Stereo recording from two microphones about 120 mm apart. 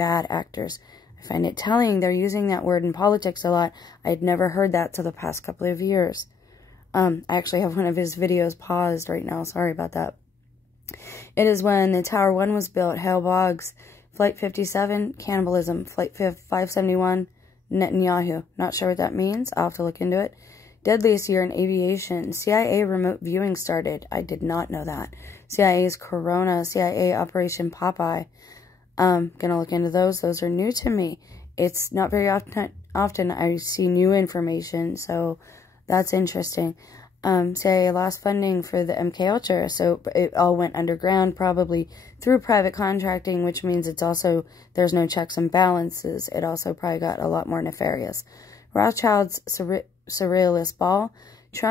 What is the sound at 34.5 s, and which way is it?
A woman's voice, 30° left (ahead or behind).